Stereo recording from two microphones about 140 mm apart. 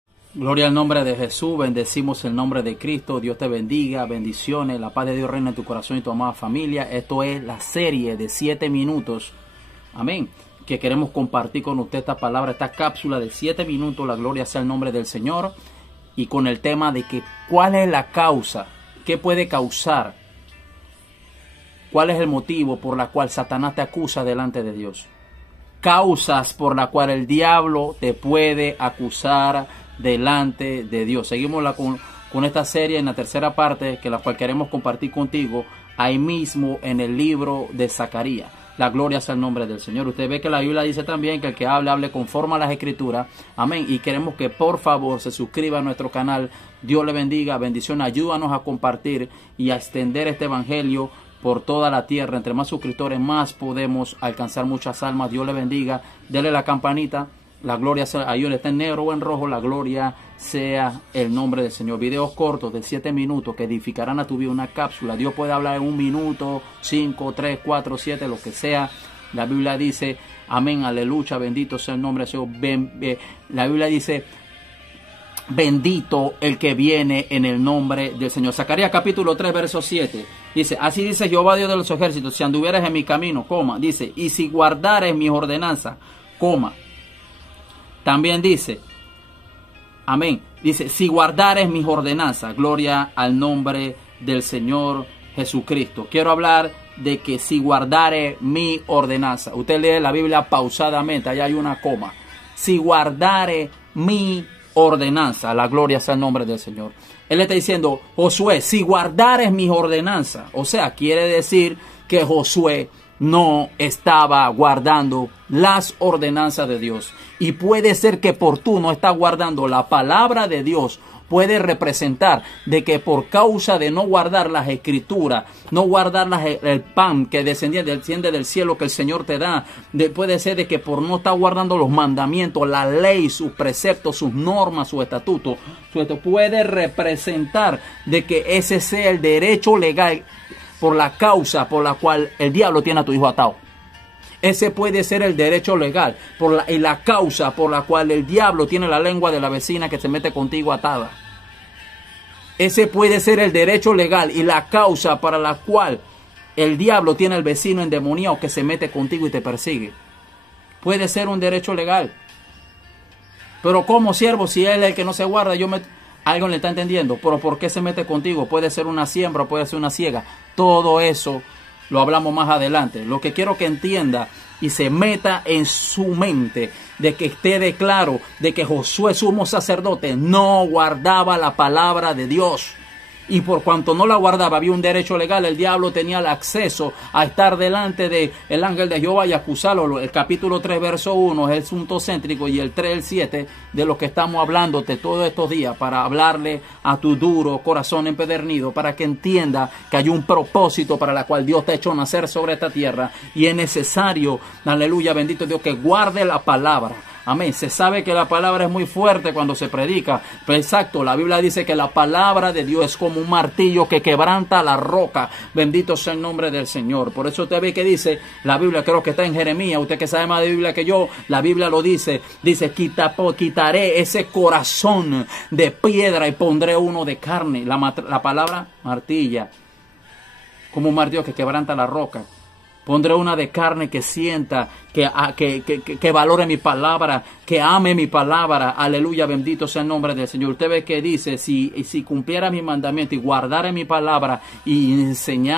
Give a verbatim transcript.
Gloria al nombre de Jesús, bendecimos el nombre de Cristo. Dios te bendiga, bendiciones, la paz de Dios reina en tu corazón y tu amada familia. Esto es la serie de siete minutos, amén, que queremos compartir con usted esta palabra, esta cápsula de siete minutos, la gloria sea el nombre del Señor, y con el tema de que cuál es la causa, qué puede causar, cuál es el motivo por la cual Satanás te acusa delante de Dios. Causas por la cual el diablo te puede acusar delante de Dios. Seguimos la, con, con esta serie en la tercera parte, que la cual queremos compartir contigo ahí mismo en el libro de Zacarías. La gloria sea el nombre del Señor. Usted ve que la Biblia dice también que el que hable, hable conforme a las Escrituras. Amén. Y queremos que por favor se suscriba a nuestro canal. Dios le bendiga, bendición. Ayúdanos a compartir y a extender este evangelio por toda la tierra. Entre más suscriptores, más podemos alcanzar muchas almas. Dios le bendiga. Dele la campanita. La gloria sea, ahí está en negro o en rojo, la gloria sea el nombre del Señor. Videos cortos de siete minutos que edificarán a tu vida, una cápsula. Dios puede hablar en un minuto, cinco, tres, cuatro, siete, lo que sea. La Biblia dice, amén, aleluya, bendito sea el nombre del Señor. Ben, ben, la Biblia dice, bendito el que viene en el nombre del Señor. Zacarías capítulo tres, verso siete. Dice, así dice Jehová Dios de los ejércitos, si anduvieres en mi camino, coma, dice, y si guardares mis ordenanzas, coma. También dice, amén, dice, si guardares mis ordenanzas, gloria al nombre del Señor Jesucristo. Quiero hablar de que si guardare mi ordenanza. Usted lee la Biblia pausadamente, allá hay una coma. Si guardare mi ordenanza, la gloria sea el nombre del Señor. Él está diciendo, Josué, si guardares mis ordenanzas. O sea, quiere decir que Josué no estaba guardando las ordenanzas de Dios. Y puede ser que por tú no estás guardando la palabra de Dios. Puede representar de que por causa de no guardar las escrituras, no guardar las, el pan que desciende, desciende del cielo que el Señor te da, de, puede ser de que por no estar guardando los mandamientos, la ley, sus preceptos, sus normas, sus estatutos, esto puede representar de que ese sea el derecho legal por la causa por la cual el diablo tiene a tu hijo atado. Ese puede ser el derecho legal por la, y la causa por la cual el diablo tiene la lengua de la vecina que se mete contigo atada. Ese puede ser el derecho legal y la causa para la cual el diablo tiene al vecino endemoniado que se mete contigo y te persigue. Puede ser un derecho legal. Pero como siervo, si él es el que no se guarda, yo me... algo le está entendiendo. Pero ¿por qué se mete contigo? Puede ser una siembra, puede ser una siega. Todo eso lo hablamos más adelante. Lo que quiero que entienda y se meta en su mente, de que esté de claro de que Josué, sumo sacerdote, no guardaba la palabra de Dios. Y por cuanto no la guardaba, había un derecho legal. El diablo tenía el acceso a estar delante del ángel de Jehová y acusarlo. El capítulo tres, verso uno es el punto céntrico, y el tres, el siete, de lo que estamos hablando de todos estos días, para hablarle a tu duro corazón empedernido, para que entienda que hay un propósito para la cual Dios te ha hecho nacer sobre esta tierra. Y es necesario, aleluya, bendito Dios, que guarde la palabra. Amén. Se sabe que la palabra es muy fuerte cuando se predica. Pero exacto, la Biblia dice que la palabra de Dios es como un martillo que quebranta la roca. Bendito sea el nombre del Señor. Por eso usted ve que dice la Biblia, creo que está en Jeremías. Usted que sabe más de Biblia que yo, la Biblia lo dice. Dice, Quita, quitaré ese corazón de piedra y pondré uno de carne. La, la palabra martilla, como un martillo que quebranta la roca. Pondré una de carne que sienta, que, que, que, que valore mi palabra, que ame mi palabra. Aleluya, bendito sea el nombre del Señor. Usted ve que dice, si, si cumpliera mi mandamiento y guardara mi palabra y enseñara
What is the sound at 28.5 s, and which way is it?
Speech, 10° left (ahead or behind).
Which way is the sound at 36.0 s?
10° right (ahead or behind).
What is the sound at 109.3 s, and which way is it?
Speech, 25° left (ahead or behind).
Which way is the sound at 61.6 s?
10° left (ahead or behind).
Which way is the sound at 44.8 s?
15° left (ahead or behind).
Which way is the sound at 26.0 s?
10° right (ahead or behind).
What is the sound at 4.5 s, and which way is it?
Speech, 5° right (ahead or behind).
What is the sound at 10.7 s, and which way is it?
Speech, 10° right (ahead or behind).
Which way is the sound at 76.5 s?
10° right (ahead or behind).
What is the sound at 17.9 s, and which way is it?
Speech, 10° left (ahead or behind).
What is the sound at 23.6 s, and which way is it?
Speech, 10° left (ahead or behind).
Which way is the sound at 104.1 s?
10° left (ahead or behind).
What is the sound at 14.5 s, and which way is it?
Speech, 5° left (ahead or behind).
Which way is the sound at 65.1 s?
10° left (ahead or behind).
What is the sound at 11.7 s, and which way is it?
Speech, 5° left (ahead or behind).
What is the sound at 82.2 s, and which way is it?
Speech, 10° left (ahead or behind).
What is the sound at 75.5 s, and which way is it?
Speech, 5° right (ahead or behind).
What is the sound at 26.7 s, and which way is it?
Speech, 10° left (ahead or behind).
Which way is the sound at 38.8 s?
Centre (ahead or behind).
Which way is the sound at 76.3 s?
10° left (ahead or behind).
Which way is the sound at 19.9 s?
Centre (ahead or behind).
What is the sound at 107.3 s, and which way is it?
Speech, 10° left (ahead or behind).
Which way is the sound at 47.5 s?
Centre (ahead or behind).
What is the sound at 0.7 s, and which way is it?
Speech, 15° left (ahead or behind).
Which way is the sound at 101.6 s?
Centre (ahead or behind).